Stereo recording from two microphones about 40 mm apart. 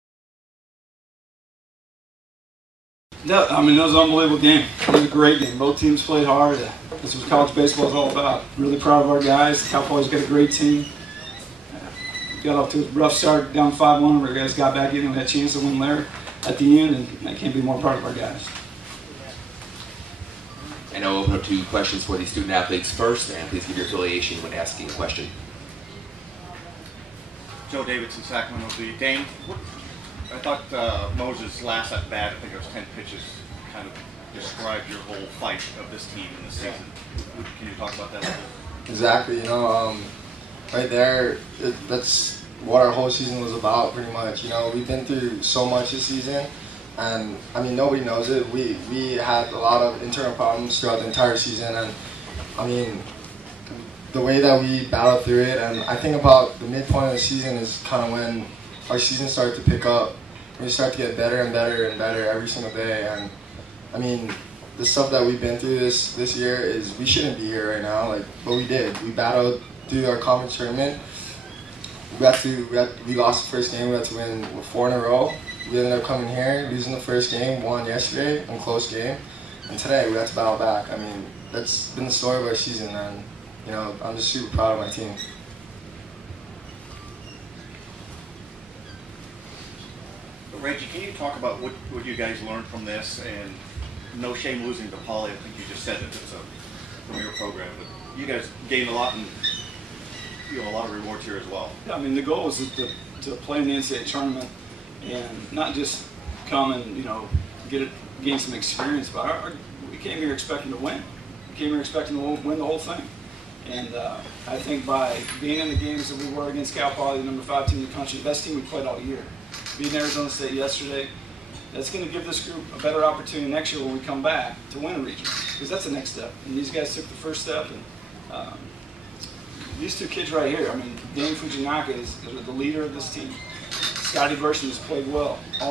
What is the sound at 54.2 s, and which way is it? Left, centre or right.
A man's voice, right.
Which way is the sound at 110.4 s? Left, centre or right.
Centre.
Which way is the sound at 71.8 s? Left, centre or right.
Right.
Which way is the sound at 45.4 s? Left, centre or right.
Right.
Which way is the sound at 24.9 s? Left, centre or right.
Right.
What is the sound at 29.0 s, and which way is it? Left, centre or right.
Speech, right.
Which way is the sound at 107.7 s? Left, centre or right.
Centre.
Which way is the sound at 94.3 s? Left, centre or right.
Right.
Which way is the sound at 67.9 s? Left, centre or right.
Right.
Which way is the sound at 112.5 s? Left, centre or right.
Right.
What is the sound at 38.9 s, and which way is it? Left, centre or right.
A man's voice, right.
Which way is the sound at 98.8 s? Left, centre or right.
Right.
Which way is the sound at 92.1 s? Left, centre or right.
Right.